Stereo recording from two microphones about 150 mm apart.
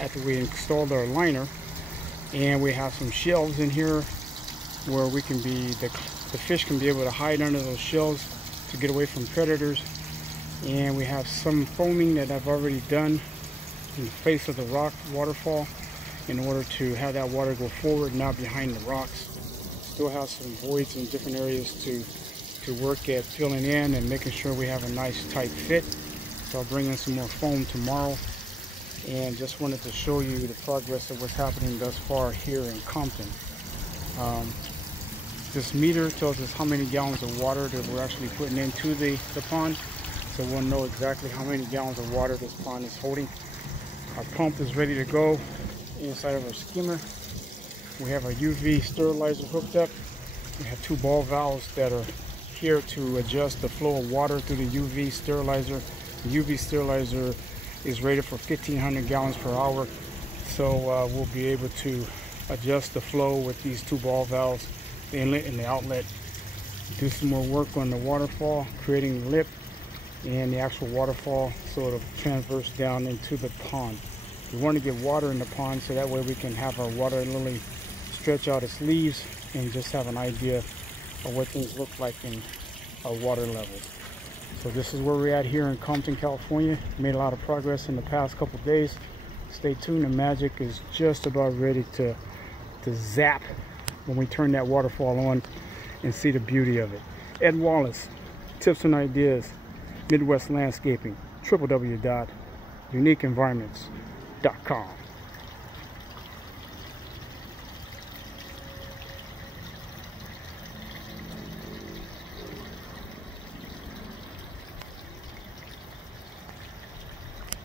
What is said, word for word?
After we installed our liner, and we have some shelves in here where we can be the, the fish can be able to hide under those shelves to get away from predators. And we have some foaming that I've already done in the face of the rock waterfall in order to have that water go forward, not behind the rocks. Still have some voids in different areas to to work at filling in and making sure we have a nice tight fit. So I'll bring in some more foam tomorrow, and just wanted to show you the progress of what's happening thus far here in Compton. Um, this meter tells us how many gallons of water that we're actually putting into the, the pond, so we'll know exactly how many gallons of water this pond is holding. Our pump is ready to go inside of our skimmer. We have our U V sterilizer hooked up. We have two ball valves that are here to adjust the flow of water through the U V sterilizer. The U V sterilizer is rated for fifteen hundred gallons per hour, so uh, we'll be able to adjust the flow with these two ball valves, the inlet and the outlet. Do some more work on the waterfall, creating the lip and the actual waterfall so it'll transverse down into the pond. We want to get water in the pond so that way we can have our water lily stretch out its leaves and just have an idea of what things look like in our water levels. So this is where we're at here in Compton, California. Made a lot of progress in the past couple days. Stay tuned, the magic is just about ready to, to zap when we turn that waterfall on and see the beauty of it. Ed Wallace, tips and ideas, Midwest Landscaping, w w w dot unique environments dot com.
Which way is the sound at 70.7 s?
20° left (ahead or behind).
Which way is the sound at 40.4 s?
10° right (ahead or behind).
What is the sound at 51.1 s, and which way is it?
Speech, 5° left (ahead or behind).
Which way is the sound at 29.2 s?
Centre (ahead or behind).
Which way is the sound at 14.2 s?
5° left (ahead or behind).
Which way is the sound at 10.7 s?
5° left (ahead or behind).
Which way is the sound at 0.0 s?
Centre (ahead or behind).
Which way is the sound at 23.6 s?
Centre (ahead or behind).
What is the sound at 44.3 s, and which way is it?
Speech, 5° right (ahead or behind).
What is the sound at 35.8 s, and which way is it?
Speech, 10° left (ahead or behind).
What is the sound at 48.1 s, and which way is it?
Speech, centre (ahead or behind).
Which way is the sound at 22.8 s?
Centre (ahead or behind).